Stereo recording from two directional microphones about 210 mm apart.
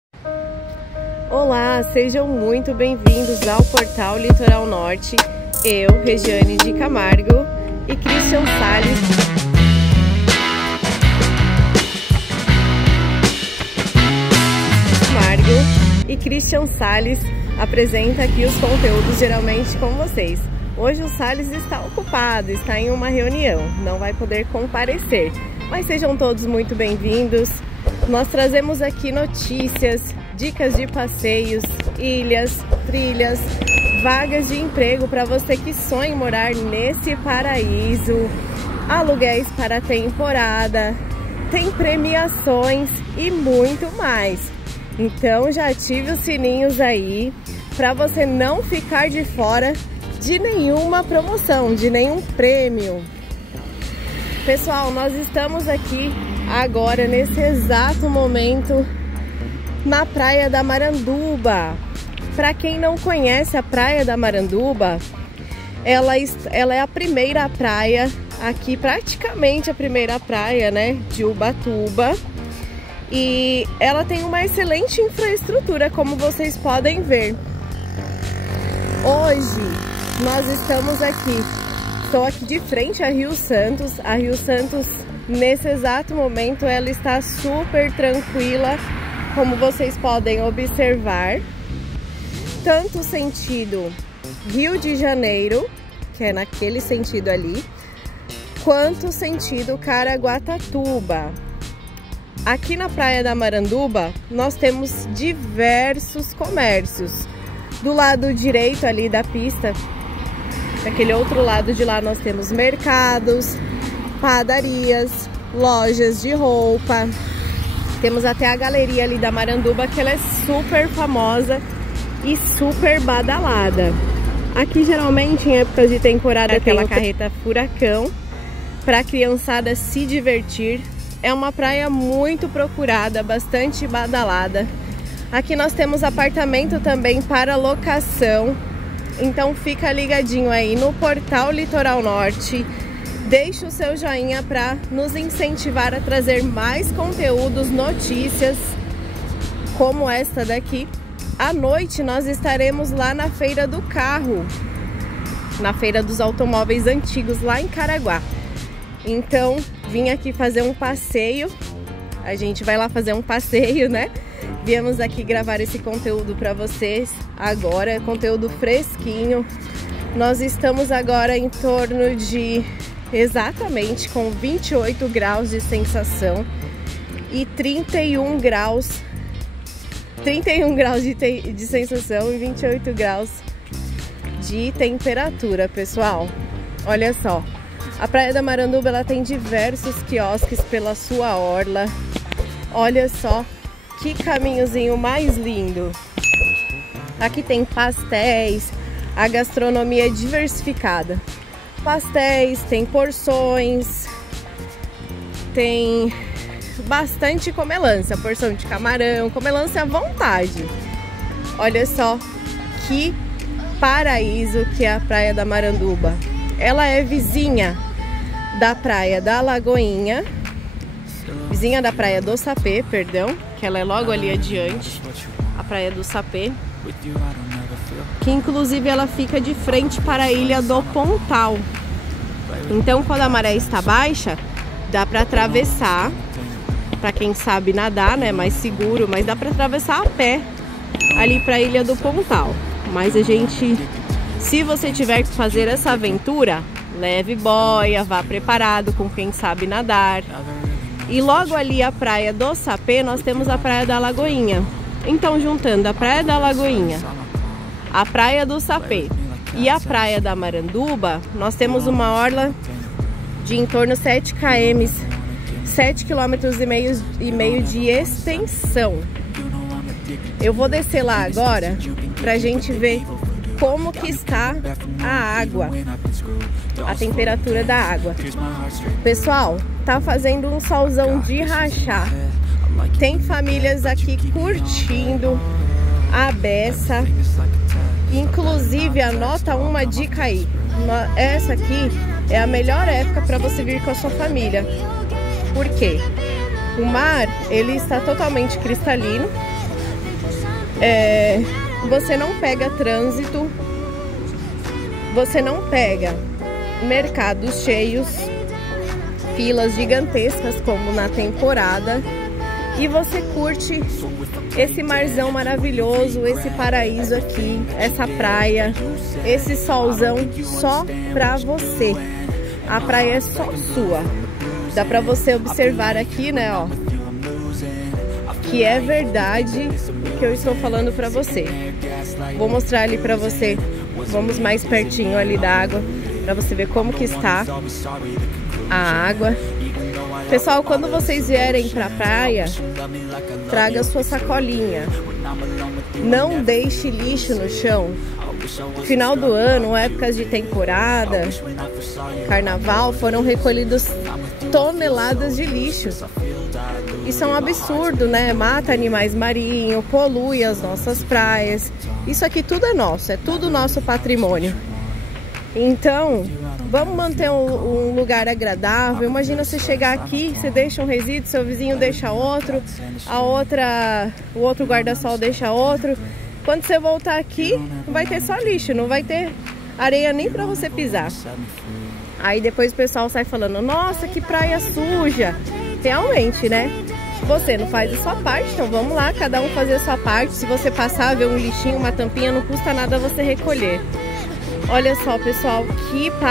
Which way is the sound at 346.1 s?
10° left (ahead or behind).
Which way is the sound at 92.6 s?
15° left (ahead or behind).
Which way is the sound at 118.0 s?
15° left (ahead or behind).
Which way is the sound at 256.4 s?
5° left (ahead or behind).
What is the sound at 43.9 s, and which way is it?
Speech, 10° left (ahead or behind).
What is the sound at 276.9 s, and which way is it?
A woman's voice, 5° left (ahead or behind).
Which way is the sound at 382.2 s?
10° left (ahead or behind).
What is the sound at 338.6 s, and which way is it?
A woman's voice, 5° left (ahead or behind).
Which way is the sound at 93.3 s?
15° left (ahead or behind).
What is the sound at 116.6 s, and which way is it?
Music, 15° left (ahead or behind).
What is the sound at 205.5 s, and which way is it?
Speech, centre (ahead or behind).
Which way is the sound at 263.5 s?
5° left (ahead or behind).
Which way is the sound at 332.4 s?
5° left (ahead or behind).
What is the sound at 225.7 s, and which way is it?
Speech, centre (ahead or behind).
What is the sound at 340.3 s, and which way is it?
A woman's voice, 5° left (ahead or behind).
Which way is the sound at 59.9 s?
15° left (ahead or behind).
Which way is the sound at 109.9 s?
30° right (ahead or behind).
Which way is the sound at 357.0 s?
15° left (ahead or behind).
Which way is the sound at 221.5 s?
Centre (ahead or behind).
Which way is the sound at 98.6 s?
15° left (ahead or behind).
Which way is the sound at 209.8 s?
Centre (ahead or behind).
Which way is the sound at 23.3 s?
10° left (ahead or behind).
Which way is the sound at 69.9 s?
Centre (ahead or behind).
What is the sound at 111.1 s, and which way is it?
Speech, 5° left (ahead or behind).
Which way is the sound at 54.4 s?
10° left (ahead or behind).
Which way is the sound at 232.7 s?
Centre (ahead or behind).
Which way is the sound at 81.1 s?
15° right (ahead or behind).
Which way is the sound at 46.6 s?
10° left (ahead or behind).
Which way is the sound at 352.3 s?
15° left (ahead or behind).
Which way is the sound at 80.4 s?
15° right (ahead or behind).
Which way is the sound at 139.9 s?
Centre (ahead or behind).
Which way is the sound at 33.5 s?
Centre (ahead or behind).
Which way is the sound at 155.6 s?
5° left (ahead or behind).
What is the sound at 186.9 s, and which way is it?
A woman's voice, 5° right (ahead or behind).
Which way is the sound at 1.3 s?
10° left (ahead or behind).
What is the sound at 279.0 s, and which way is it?
A woman's voice, 15° left (ahead or behind).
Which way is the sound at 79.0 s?
15° left (ahead or behind).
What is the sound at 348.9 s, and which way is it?
Speech, 10° left (ahead or behind).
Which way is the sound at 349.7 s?
10° left (ahead or behind).